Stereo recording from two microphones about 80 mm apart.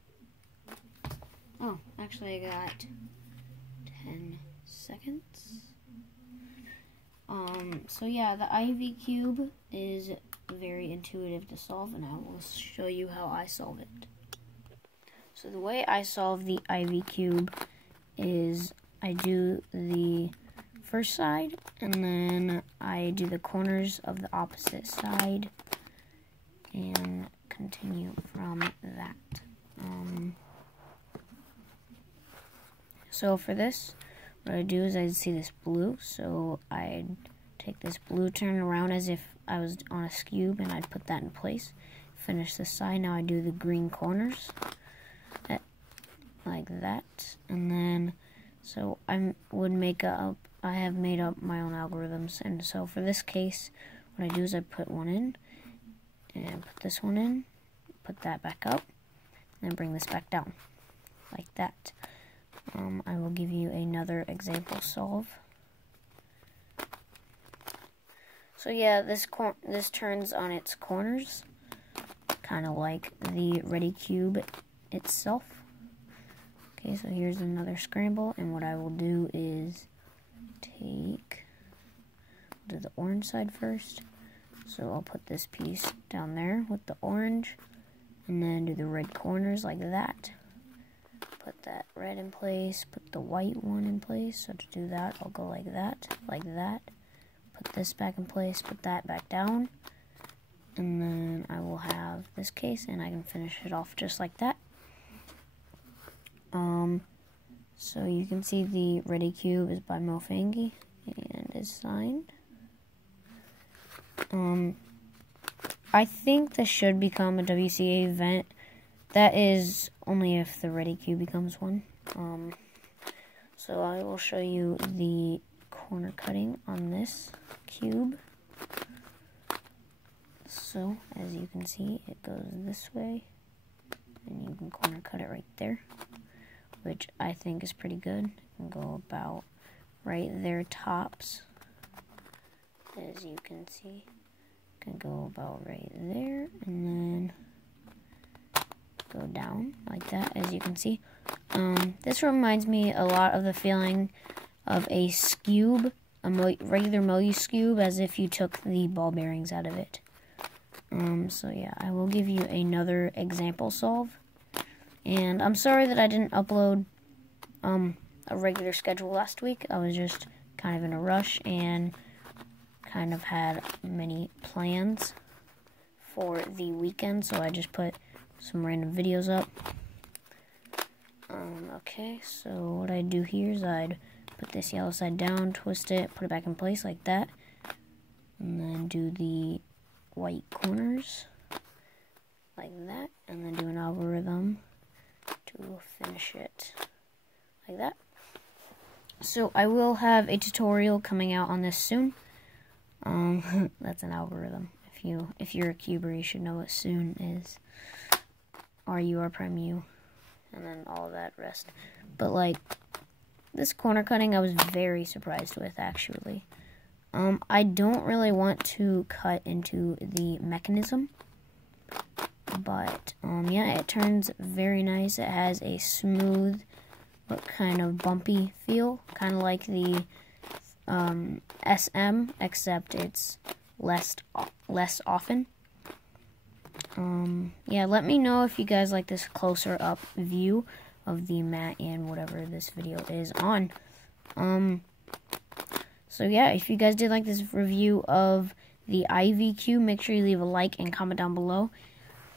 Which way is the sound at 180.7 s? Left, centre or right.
Centre.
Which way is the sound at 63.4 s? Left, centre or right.
Left.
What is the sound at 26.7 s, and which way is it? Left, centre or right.
Speech, left.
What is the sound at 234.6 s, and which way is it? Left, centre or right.
Speech, centre.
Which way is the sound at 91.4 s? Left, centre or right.
Left.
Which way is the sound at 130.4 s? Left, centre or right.
Centre.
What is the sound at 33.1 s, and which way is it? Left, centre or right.
Speech, centre.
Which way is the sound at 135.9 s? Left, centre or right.
Centre.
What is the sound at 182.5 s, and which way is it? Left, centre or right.
Speech, left.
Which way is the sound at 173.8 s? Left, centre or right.
Left.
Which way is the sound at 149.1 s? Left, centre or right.
Centre.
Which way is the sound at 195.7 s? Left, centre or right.
Left.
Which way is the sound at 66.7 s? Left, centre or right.
Left.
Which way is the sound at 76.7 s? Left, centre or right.
Left.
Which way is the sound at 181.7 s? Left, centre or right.
Left.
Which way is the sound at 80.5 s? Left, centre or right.
Left.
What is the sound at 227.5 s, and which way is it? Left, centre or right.
Speech, left.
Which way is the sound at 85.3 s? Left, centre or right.
Left.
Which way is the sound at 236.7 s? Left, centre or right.
Centre.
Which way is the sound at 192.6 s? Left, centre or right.
Left.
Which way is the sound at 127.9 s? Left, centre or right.
Left.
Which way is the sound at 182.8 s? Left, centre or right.
Centre.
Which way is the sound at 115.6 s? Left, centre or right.
Left.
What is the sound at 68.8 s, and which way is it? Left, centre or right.
Speech, left.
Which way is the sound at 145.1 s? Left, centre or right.
Left.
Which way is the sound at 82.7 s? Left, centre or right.
Left.